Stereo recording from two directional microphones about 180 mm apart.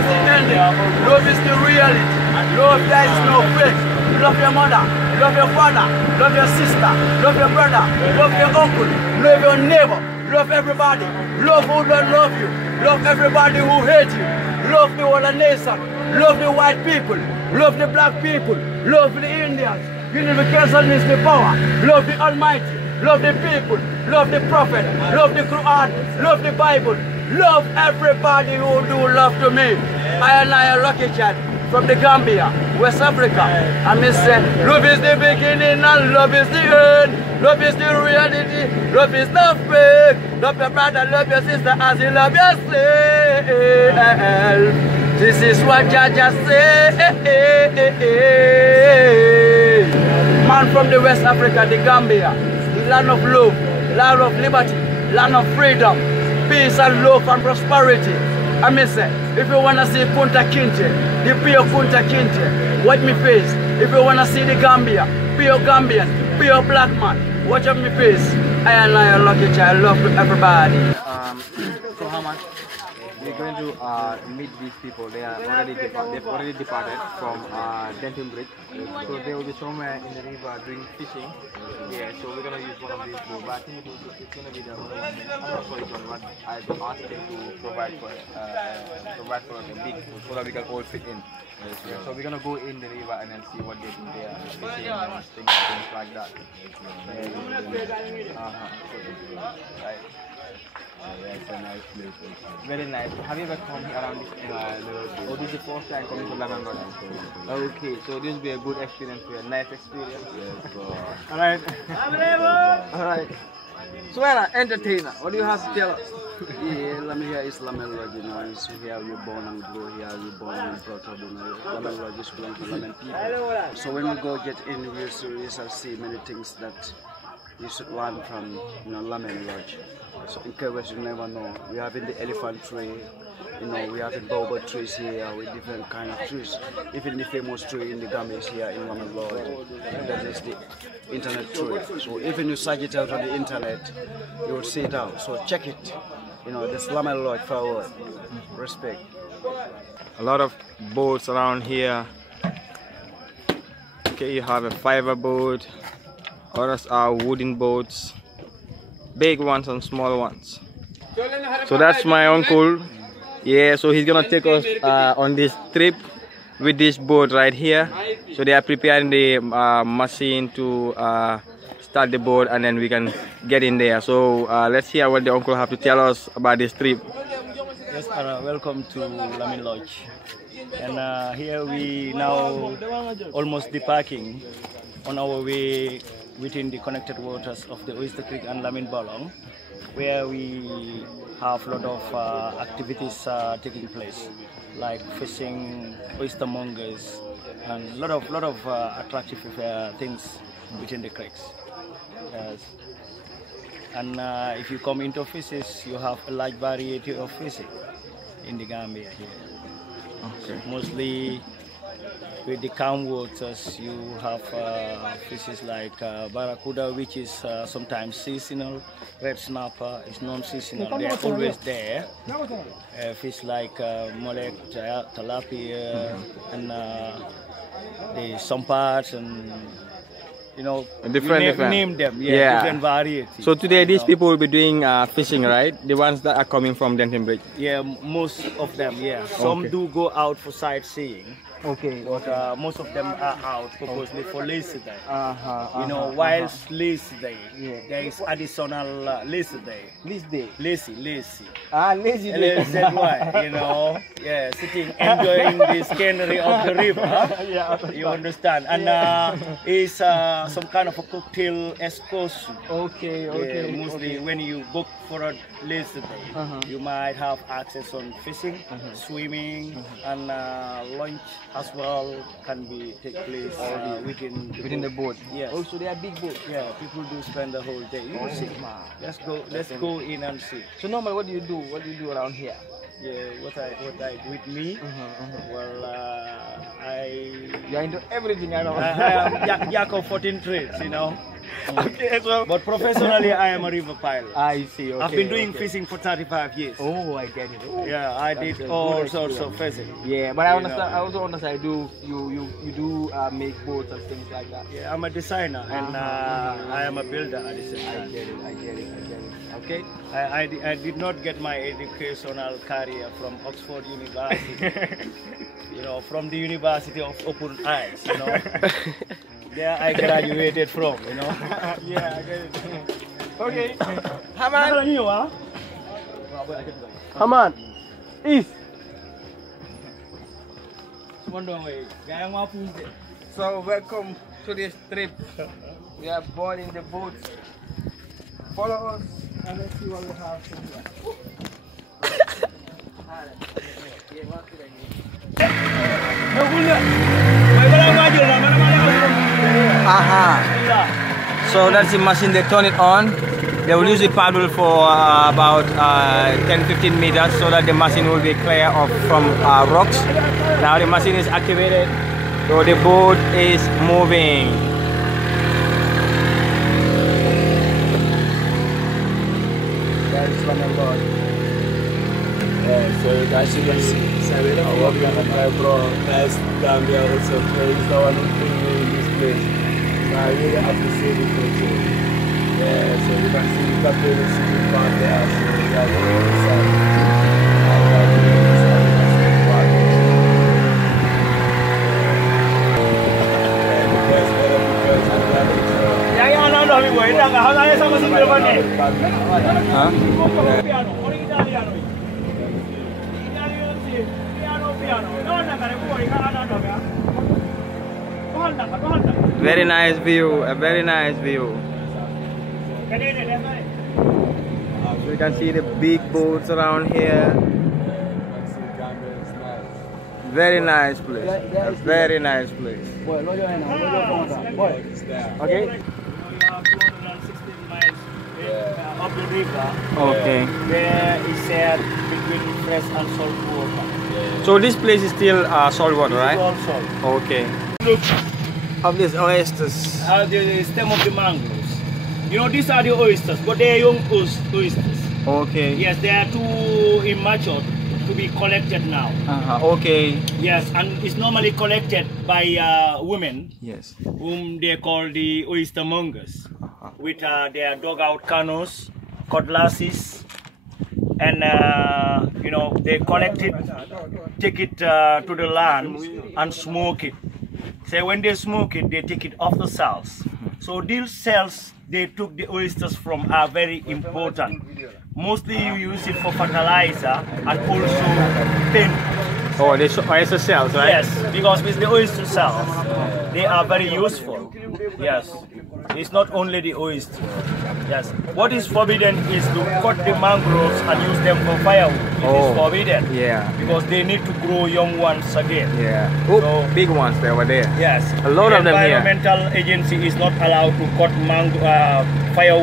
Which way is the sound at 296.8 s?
10° right (ahead or behind).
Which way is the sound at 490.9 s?
5° right (ahead or behind).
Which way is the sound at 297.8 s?
5° left (ahead or behind).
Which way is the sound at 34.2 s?
Centre (ahead or behind).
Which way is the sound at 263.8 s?
10° left (ahead or behind).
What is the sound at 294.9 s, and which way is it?
A man's voice, 10° left (ahead or behind).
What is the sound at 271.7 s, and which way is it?
Speech, 15° left (ahead or behind).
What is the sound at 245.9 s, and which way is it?
A man's voice, 10° left (ahead or behind).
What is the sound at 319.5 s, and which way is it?
Speech, 20° left (ahead or behind).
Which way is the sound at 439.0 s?
Centre (ahead or behind).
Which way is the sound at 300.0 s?
15° right (ahead or behind).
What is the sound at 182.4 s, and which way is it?
Speech, 35° right (ahead or behind).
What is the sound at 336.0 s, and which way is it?
Speech, 5° left (ahead or behind).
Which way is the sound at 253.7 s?
10° left (ahead or behind).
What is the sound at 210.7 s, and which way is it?
A man's voice, 5° right (ahead or behind).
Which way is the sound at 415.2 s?
10° left (ahead or behind).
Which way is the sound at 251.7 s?
15° right (ahead or behind).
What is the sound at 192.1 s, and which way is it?
A man's voice, 15° right (ahead or behind).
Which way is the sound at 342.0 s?
15° right (ahead or behind).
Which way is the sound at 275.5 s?
10° right (ahead or behind).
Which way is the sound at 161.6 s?
Centre (ahead or behind).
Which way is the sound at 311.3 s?
5° left (ahead or behind).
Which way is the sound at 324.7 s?
25° left (ahead or behind).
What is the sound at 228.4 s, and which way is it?
Speech, 10° right (ahead or behind).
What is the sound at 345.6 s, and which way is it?
Vehicle, 5° left (ahead or behind).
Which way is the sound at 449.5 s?
5° right (ahead or behind).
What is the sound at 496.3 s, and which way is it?
Speech, 10° right (ahead or behind).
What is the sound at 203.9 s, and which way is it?
A man's voice, 5° right (ahead or behind).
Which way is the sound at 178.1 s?
10° right (ahead or behind).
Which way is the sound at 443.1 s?
Centre (ahead or behind).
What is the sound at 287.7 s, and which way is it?
A man's voice, 10° right (ahead or behind).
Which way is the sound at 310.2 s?
10° left (ahead or behind).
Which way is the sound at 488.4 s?
10° right (ahead or behind).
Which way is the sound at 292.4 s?
25° left (ahead or behind).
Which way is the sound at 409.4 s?
Centre (ahead or behind).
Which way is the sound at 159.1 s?
Centre (ahead or behind).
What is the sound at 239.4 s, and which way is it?
Speech, 10° right (ahead or behind).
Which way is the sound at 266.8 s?
10° left (ahead or behind).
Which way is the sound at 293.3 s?
10° left (ahead or behind).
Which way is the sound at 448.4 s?
50° right (ahead or behind).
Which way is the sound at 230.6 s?
5° right (ahead or behind).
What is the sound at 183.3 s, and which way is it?
Speech, 5° right (ahead or behind).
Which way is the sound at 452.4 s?
45° right (ahead or behind).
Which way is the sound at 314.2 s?
10° right (ahead or behind).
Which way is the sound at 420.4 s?
10° left (ahead or behind).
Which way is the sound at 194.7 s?
10° right (ahead or behind).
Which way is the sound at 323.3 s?
Centre (ahead or behind).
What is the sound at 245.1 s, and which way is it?
Speech, 15° right (ahead or behind).